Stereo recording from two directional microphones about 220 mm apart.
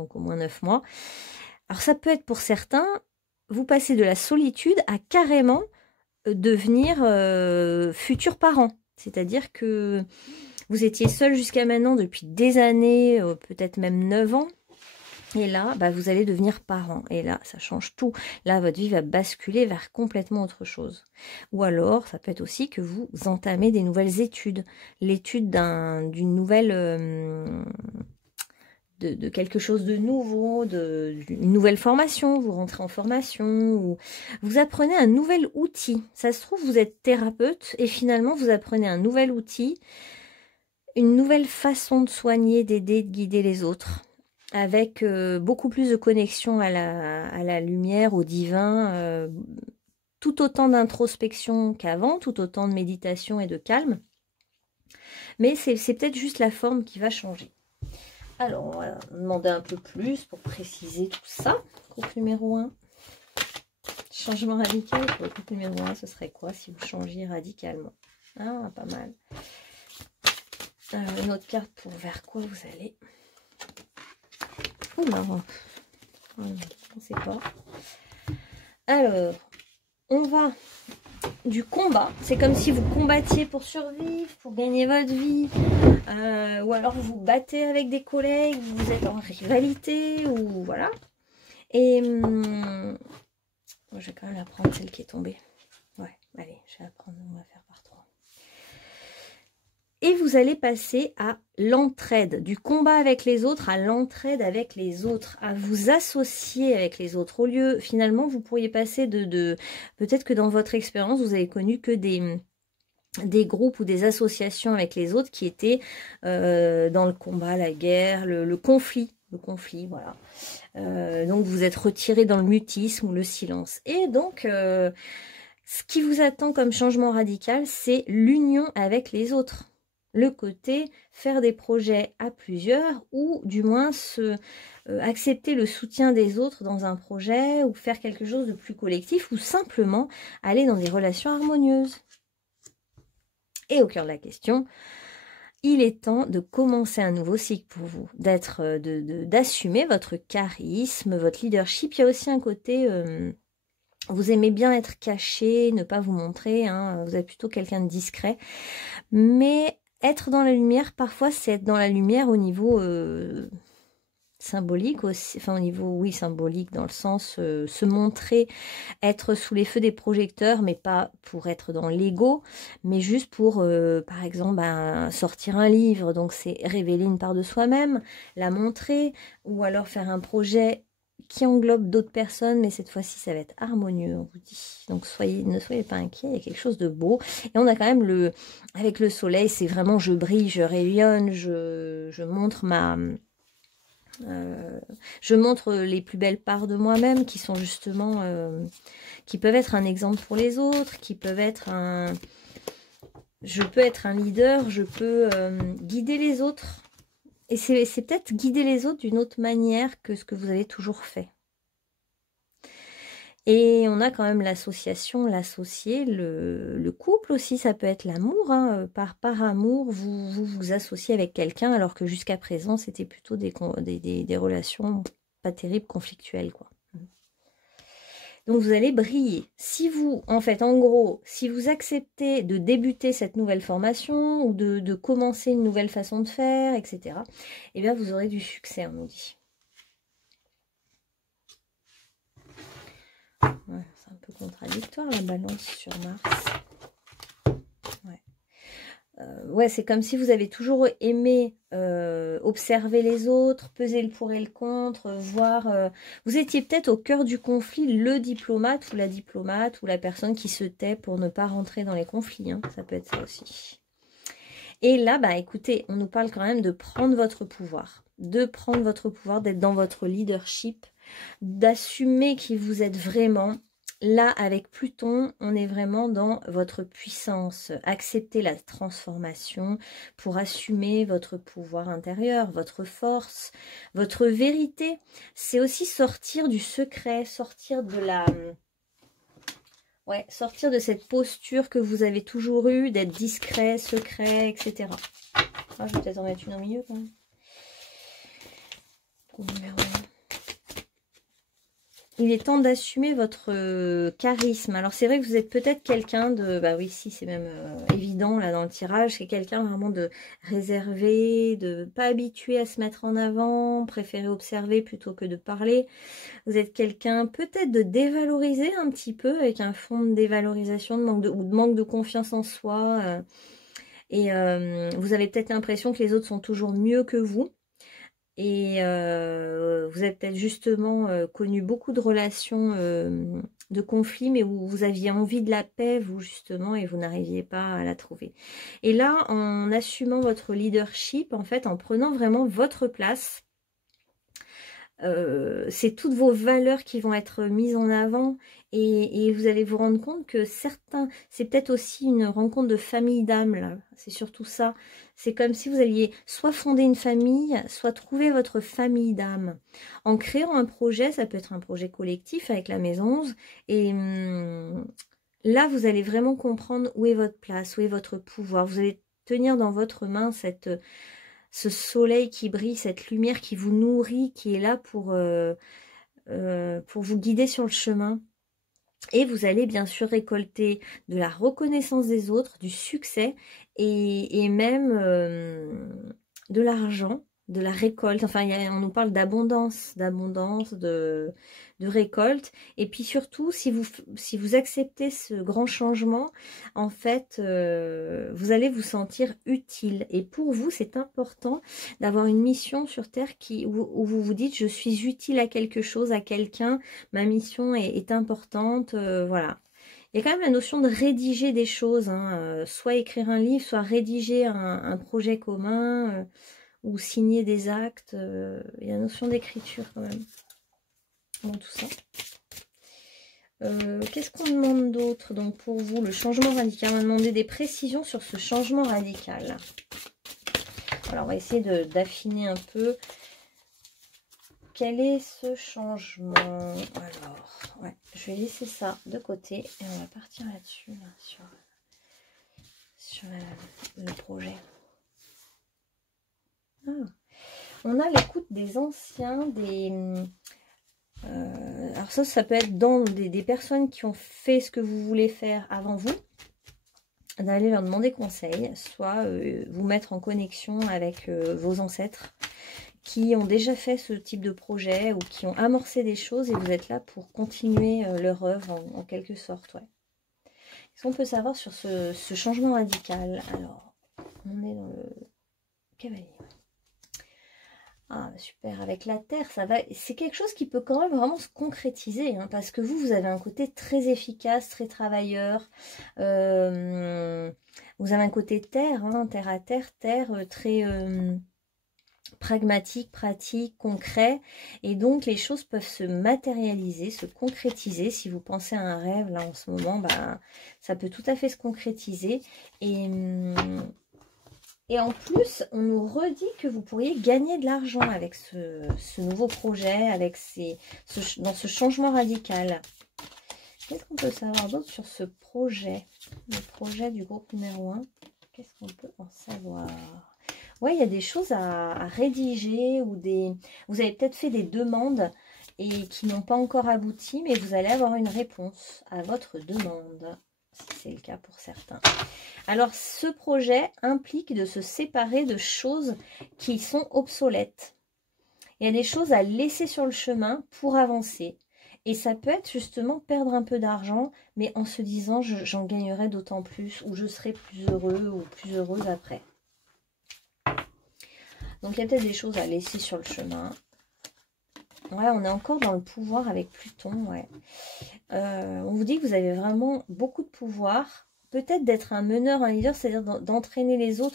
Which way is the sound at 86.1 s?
45° left (ahead or behind).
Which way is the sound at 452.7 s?
45° left (ahead or behind).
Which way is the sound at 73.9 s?
5° left (ahead or behind).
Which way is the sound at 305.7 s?
45° left (ahead or behind).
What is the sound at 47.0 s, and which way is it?
Speech, 45° left (ahead or behind).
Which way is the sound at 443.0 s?
40° left (ahead or behind).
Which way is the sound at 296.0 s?
40° left (ahead or behind).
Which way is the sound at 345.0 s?
40° left (ahead or behind).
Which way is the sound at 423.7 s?
30° left (ahead or behind).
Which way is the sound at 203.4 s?
45° left (ahead or behind).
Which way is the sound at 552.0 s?
40° left (ahead or behind).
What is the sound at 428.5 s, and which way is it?
Speech, 30° left (ahead or behind).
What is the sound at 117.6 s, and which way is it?
Speech, 45° left (ahead or behind).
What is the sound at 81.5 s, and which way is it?
Speech, 45° left (ahead or behind).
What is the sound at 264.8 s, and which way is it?
Speech, 45° left (ahead or behind).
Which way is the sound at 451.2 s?
45° left (ahead or behind).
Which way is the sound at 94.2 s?
45° left (ahead or behind).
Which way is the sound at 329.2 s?
40° left (ahead or behind).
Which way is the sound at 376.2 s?
40° left (ahead or behind).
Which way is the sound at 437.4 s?
45° left (ahead or behind).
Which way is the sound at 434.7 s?
40° left (ahead or behind).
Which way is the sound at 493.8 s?
40° left (ahead or behind).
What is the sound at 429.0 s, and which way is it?
Speech, 45° left (ahead or behind).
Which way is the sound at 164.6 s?
45° left (ahead or behind).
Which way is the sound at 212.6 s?
40° left (ahead or behind).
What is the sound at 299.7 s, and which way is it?
Shuffling cards, 25° left (ahead or behind).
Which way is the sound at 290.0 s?
40° left (ahead or behind).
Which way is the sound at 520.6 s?
40° left (ahead or behind).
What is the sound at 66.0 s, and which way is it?
Speech, 45° left (ahead or behind).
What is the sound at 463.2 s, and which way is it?
Speech, 40° left (ahead or behind).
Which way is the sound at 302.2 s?
45° left (ahead or behind).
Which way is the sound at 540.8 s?
40° left (ahead or behind).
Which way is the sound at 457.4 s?
45° left (ahead or behind).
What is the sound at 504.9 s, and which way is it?
Speech, 40° left (ahead or behind).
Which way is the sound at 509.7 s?
40° left (ahead or behind).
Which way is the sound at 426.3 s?
30° left (ahead or behind).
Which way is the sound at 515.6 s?
40° left (ahead or behind).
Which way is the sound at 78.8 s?
40° left (ahead or behind).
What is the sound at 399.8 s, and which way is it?
Speech, 40° left (ahead or behind).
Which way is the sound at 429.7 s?
25° left (ahead or behind).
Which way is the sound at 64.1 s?
45° left (ahead or behind).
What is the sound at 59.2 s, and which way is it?
Speech, 30° left (ahead or behind).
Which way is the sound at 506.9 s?
45° left (ahead or behind).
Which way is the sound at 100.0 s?
45° left (ahead or behind).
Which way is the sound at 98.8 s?
45° left (ahead or behind).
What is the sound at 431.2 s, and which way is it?
Speech, 40° left (ahead or behind).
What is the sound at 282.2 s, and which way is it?
Speech, 45° left (ahead or behind).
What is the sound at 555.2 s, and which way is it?
Speech, 40° left (ahead or behind).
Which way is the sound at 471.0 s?
40° left (ahead or behind).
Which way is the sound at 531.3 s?
40° left (ahead or behind).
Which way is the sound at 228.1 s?
45° left (ahead or behind).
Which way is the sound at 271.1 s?
40° left (ahead or behind).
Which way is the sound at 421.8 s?
25° left (ahead or behind).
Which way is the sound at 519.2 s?
35° left (ahead or behind).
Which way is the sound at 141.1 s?
40° left (ahead or behind).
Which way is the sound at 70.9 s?
45° left (ahead or behind).